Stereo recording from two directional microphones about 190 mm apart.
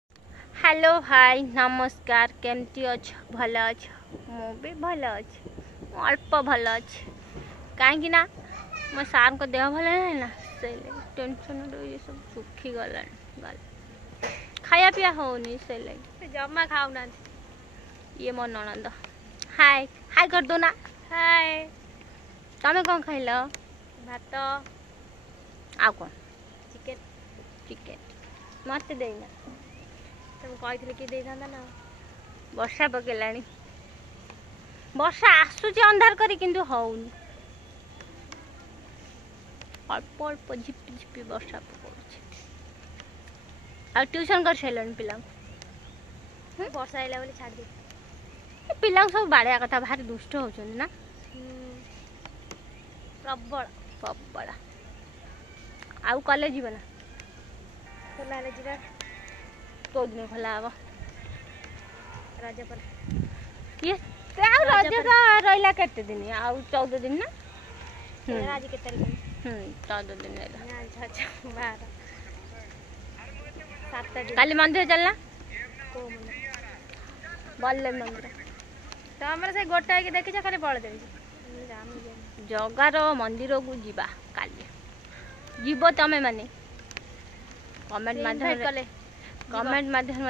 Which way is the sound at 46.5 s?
Centre (ahead or behind).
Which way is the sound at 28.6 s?
5° left (ahead or behind).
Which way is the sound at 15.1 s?
20° right (ahead or behind).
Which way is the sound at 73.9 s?
5° left (ahead or behind).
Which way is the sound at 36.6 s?
20° right (ahead or behind).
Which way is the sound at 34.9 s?
Centre (ahead or behind).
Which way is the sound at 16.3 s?
5° left (ahead or behind).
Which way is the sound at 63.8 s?
Centre (ahead or behind).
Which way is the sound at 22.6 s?
Centre (ahead or behind).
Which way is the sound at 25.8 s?
Centre (ahead or behind).